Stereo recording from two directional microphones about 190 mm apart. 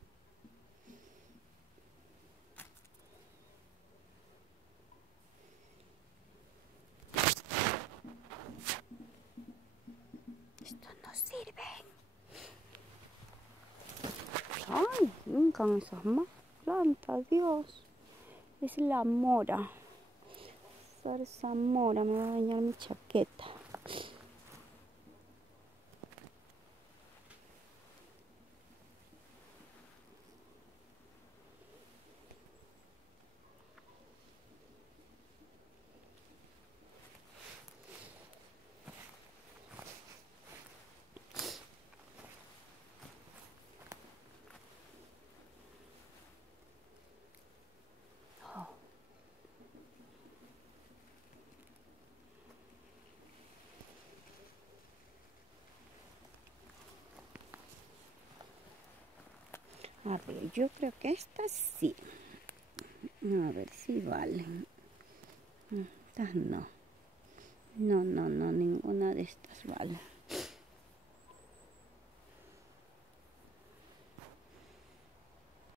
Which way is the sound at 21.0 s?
35° right (ahead or behind).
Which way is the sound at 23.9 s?
25° right (ahead or behind).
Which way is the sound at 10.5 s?
Centre (ahead or behind).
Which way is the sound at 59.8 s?
35° right (ahead or behind).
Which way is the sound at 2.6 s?
10° left (ahead or behind).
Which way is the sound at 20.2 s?
25° right (ahead or behind).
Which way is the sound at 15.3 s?
Centre (ahead or behind).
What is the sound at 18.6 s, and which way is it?
Speech, 10° right (ahead or behind).